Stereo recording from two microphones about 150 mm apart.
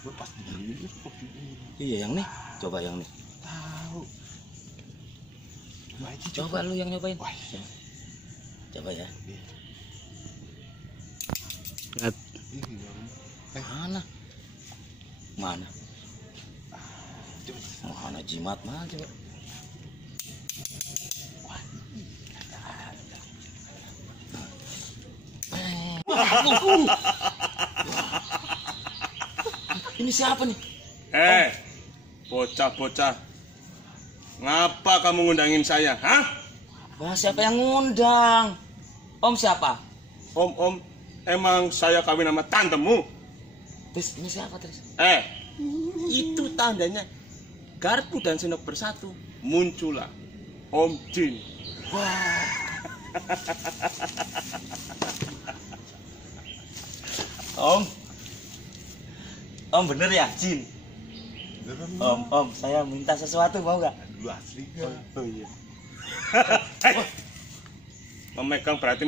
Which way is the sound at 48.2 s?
20° left (ahead or behind).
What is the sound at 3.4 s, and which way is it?
Livestock, 5° right (ahead or behind).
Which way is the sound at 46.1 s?
20° left (ahead or behind).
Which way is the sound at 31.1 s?
15° left (ahead or behind).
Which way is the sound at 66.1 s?
20° left (ahead or behind).